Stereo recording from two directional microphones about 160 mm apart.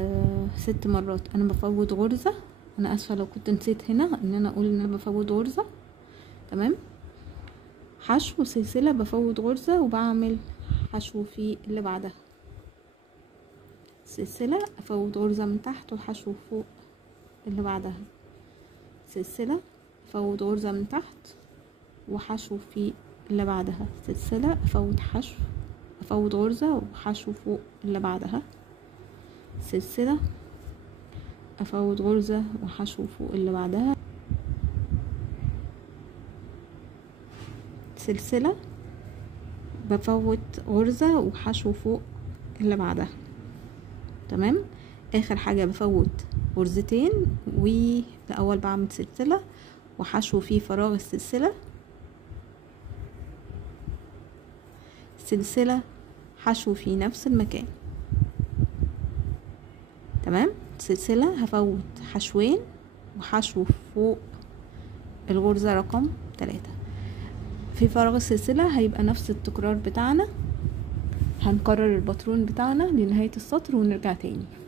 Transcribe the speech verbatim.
ست مرات. انا بفوت غرزة، انا اسفة لو كنت نسيت هنا ان انا اقول ان انا بفوت غرزة. تمام، حشو سلسلة بفوت غرزة وبعمل حشو في اللي بعدها، سلسلة افوت غرزة من تحت وحشو فوق اللي بعدها، سلسلة افوت غرزة من تحت وحشو في اللي بعدها، سلسلة افوت حشو افوت غرزة وحشو فوق اللي بعدها، سلسلة افوت غرزة وحشو فوق اللي بعدها، سلسلة بفوت غرزة وحشو فوق اللي بعدها. تمام، اخر حاجة بفوت غرزتين، والاول بعمل سلسلة وحشو في فراغ السلسلة، سلسلة حشو في نفس المكان. تمام، سلسلة هفوت حشوين وحشو فوق الغرزة رقم ثلاثة في فراغ السلسلة. هيبقى نفس التكرار بتاعنا، هنكرر الباترون بتاعنا لنهاية السطر ونرجع تاني.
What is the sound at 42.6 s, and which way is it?
Speech, 60° right (ahead or behind).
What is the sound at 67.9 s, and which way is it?
A woman's voice, 60° right (ahead or behind).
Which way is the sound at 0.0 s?
35° right (ahead or behind).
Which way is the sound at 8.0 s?
40° right (ahead or behind).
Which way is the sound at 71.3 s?
45° right (ahead or behind).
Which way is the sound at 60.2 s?
60° right (ahead or behind).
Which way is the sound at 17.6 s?
40° right (ahead or behind).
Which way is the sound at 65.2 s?
60° right (ahead or behind).